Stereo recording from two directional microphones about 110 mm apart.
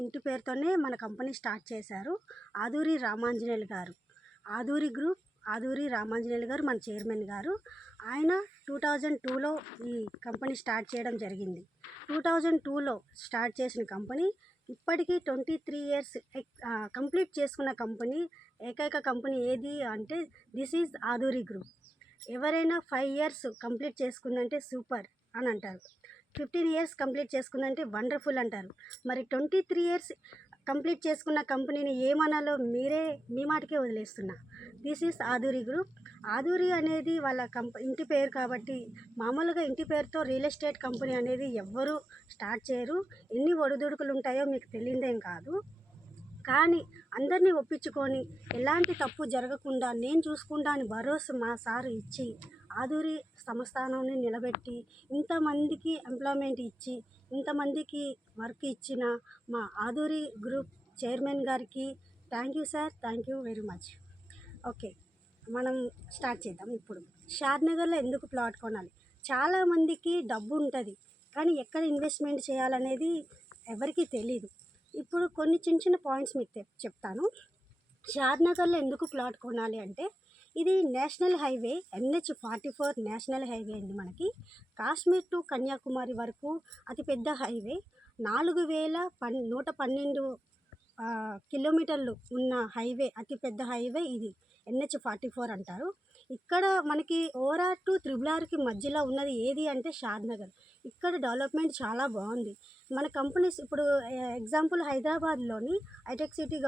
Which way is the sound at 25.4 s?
5° right (ahead or behind).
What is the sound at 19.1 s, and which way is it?
Speech, 5° right (ahead or behind).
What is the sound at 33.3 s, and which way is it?
A woman's voice, 20° right (ahead or behind).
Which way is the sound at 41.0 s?
10° right (ahead or behind).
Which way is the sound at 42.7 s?
5° right (ahead or behind).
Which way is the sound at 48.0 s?
10° right (ahead or behind).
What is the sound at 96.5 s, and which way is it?
A woman's voice, 5° left (ahead or behind).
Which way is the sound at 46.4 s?
5° right (ahead or behind).